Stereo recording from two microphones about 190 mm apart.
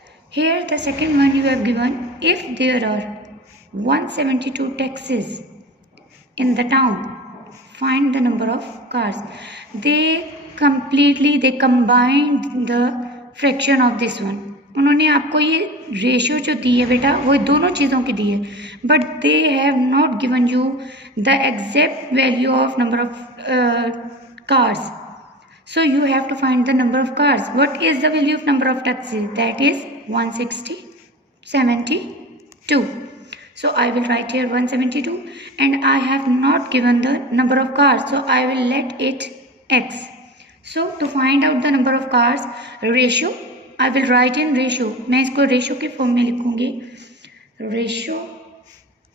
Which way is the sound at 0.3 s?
65° right (ahead or behind).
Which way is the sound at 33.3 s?
65° right (ahead or behind).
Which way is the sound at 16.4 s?
65° right (ahead or behind).